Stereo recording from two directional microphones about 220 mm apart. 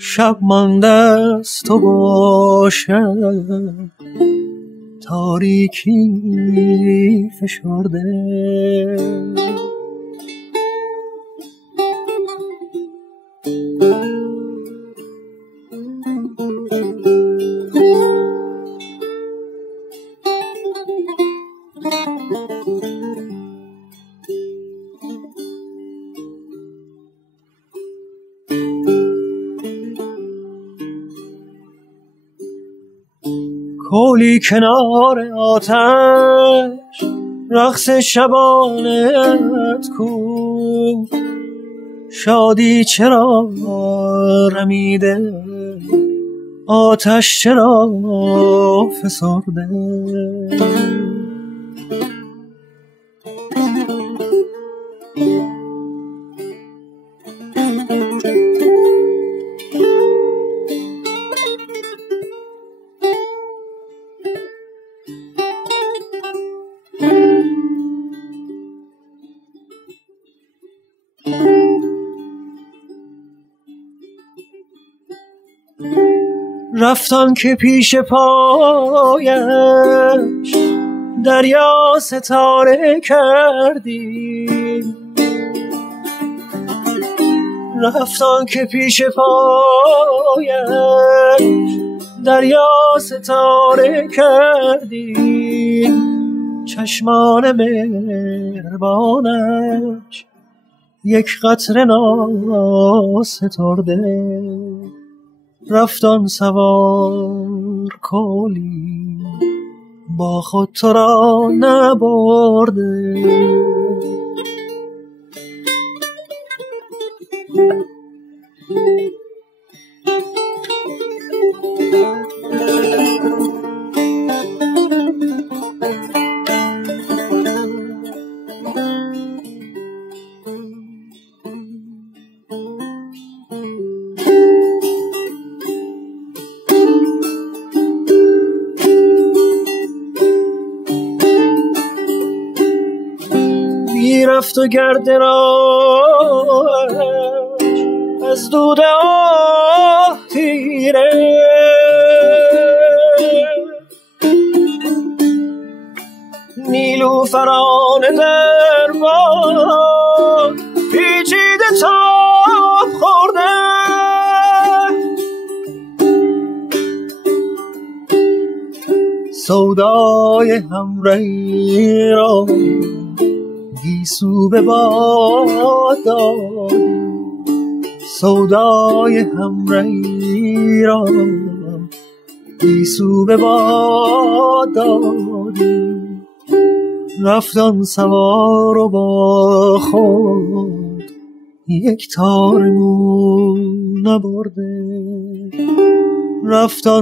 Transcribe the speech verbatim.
شب مانده است تو باشد تاریکی فشرده کولی کنار آتش رقص شبانت کو شادی چرا رمیده آتش چرا فسرده رفتم که پیش پایش دریا ستاره کردی رفتم که پیش پایش دریا ستاره کردی چشمان مهربانش یک قطره ناسترده رفتم سوار کولی با خود تو را نبرده رفت و گرد راهش از دود آه تیره نیلوفران در باد پیچیده تاب خورده سودای همرهی را گیسو به باد دادی سودای همرهی را گیسو به باد دادی رفتم سوار و با خود یک تار مو نبرده رفتم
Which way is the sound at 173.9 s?
Centre (ahead or behind).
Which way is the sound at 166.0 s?
35° right (ahead or behind).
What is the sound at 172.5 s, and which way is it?
Music, 30° right (ahead or behind).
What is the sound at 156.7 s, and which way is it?
Music, centre (ahead or behind).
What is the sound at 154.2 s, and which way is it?
Music, 30° right (ahead or behind).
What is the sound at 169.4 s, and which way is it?
Music, centre (ahead or behind).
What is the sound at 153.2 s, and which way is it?
Music, centre (ahead or behind).